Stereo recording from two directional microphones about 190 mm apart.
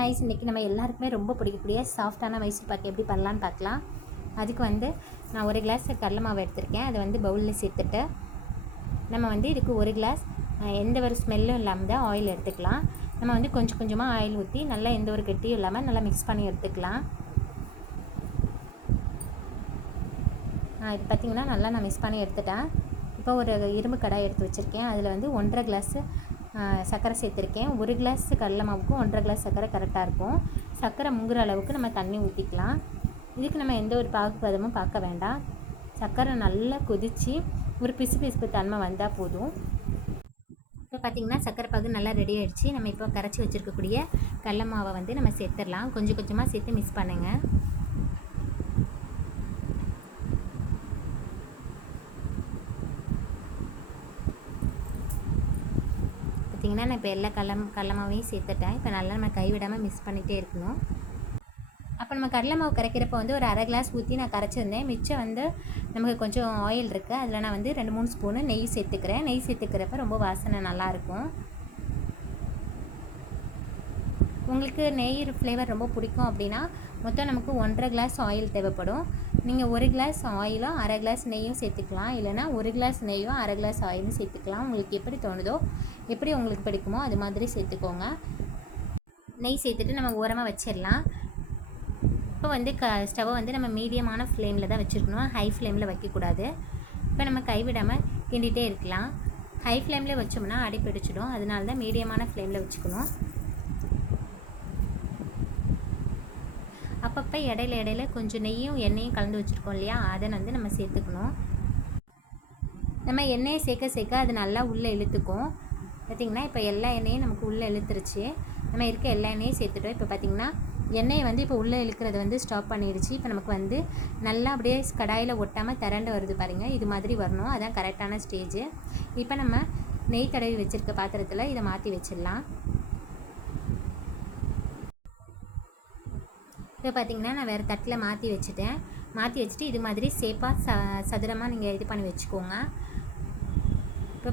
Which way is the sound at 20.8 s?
15° left (ahead or behind).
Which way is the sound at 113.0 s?
15° left (ahead or behind).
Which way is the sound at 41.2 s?
10° left (ahead or behind).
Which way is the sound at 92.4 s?
5° left (ahead or behind).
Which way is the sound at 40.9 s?
10° left (ahead or behind).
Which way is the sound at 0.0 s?
15° left (ahead or behind).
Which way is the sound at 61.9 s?
15° left (ahead or behind).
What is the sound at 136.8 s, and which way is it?
A woman's voice, 15° left (ahead or behind).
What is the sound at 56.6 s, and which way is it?
Speech, 10° left (ahead or behind).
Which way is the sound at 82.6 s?
20° left (ahead or behind).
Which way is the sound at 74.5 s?
10° left (ahead or behind).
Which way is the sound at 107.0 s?
10° left (ahead or behind).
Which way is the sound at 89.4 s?
15° left (ahead or behind).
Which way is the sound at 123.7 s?
15° left (ahead or behind).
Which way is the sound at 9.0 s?
10° left (ahead or behind).